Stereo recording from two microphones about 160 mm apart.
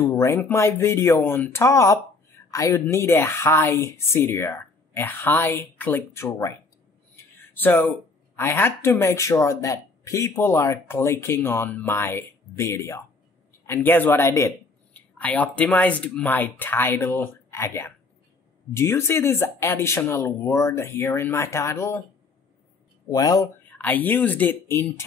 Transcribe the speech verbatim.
To rank my video on top, I would need a high C T R, a high click-through rate. So I had to make sure that people are clicking on my video. And guess what I did? I optimized my title again. Do you see this additional word here in my title? Well, I used it intentionally.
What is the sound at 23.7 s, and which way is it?
Speech, 10° left (ahead or behind).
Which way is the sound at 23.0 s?
25° left (ahead or behind).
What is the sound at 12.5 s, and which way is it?
Speech, 15° left (ahead or behind).